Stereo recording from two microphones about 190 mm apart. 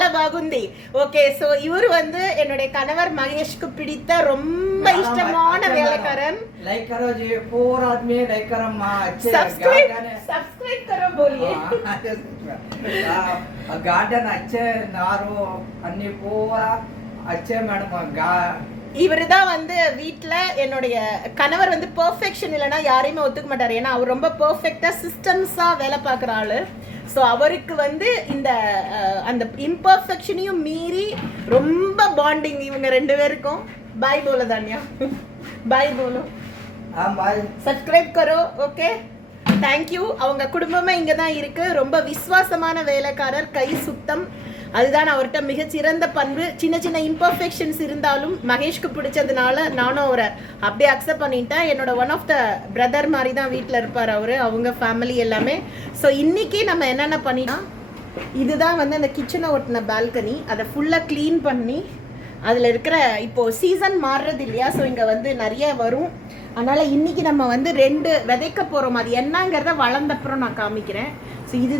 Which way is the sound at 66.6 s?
15° right (ahead or behind).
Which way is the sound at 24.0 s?
5° left (ahead or behind).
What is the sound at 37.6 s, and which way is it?
A woman's voice, 10° left (ahead or behind).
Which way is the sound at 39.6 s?
Centre (ahead or behind).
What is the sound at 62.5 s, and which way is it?
A woman's voice, 5° left (ahead or behind).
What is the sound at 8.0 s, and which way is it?
A woman's voice, 25° right (ahead or behind).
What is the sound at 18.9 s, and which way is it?
A woman's voice, 5° left (ahead or behind).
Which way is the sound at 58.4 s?
15° left (ahead or behind).